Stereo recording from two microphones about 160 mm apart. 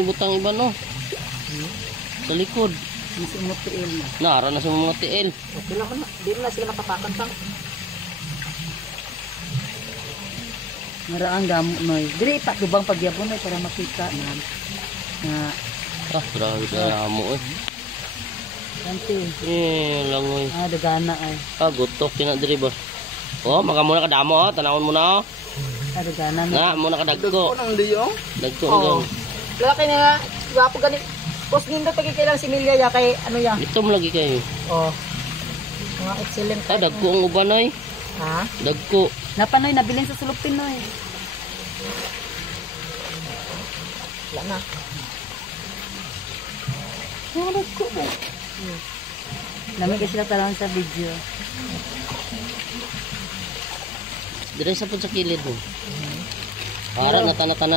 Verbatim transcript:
Butang iba no. Hmm. Sa likod. Bisa mo tiil na. Nara na sa mga tiil. Okay lang na. Di na sila matapakan sang. Maraan damo noy. Diri pa lubang pagyapon noy para makita na. Na ah, grabe ka mo eh. Kanti. Eh, langoy. Ah, dagana ay. Ah, gutok kina diri ba. Oh, maka muna ka damo oh, tanawon mo na oh. Ah, dagana na. Na, muna ka dagko. Dagko nang liyong. Dagko nang. Laki na, wapo ganit. Pos nindo tagi kailang similya ya kay ano ya? Itom lagi kayo. Oh. Mga excellent. Ah, dagko ang uban ay. Ha? Dagko. Napanoy nabilin sa sulupin noy. Wala na. Yung dagko mo. Hmm. Lamig sila talang sa video. Dire sa pud sa kilid mo. Hmm. Para na tanatan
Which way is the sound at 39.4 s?
25° left (ahead or behind).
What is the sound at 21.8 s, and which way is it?
Speech, 50° right (ahead or behind).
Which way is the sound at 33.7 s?
55° right (ahead or behind).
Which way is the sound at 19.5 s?
45° right (ahead or behind).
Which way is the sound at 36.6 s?
55° right (ahead or behind).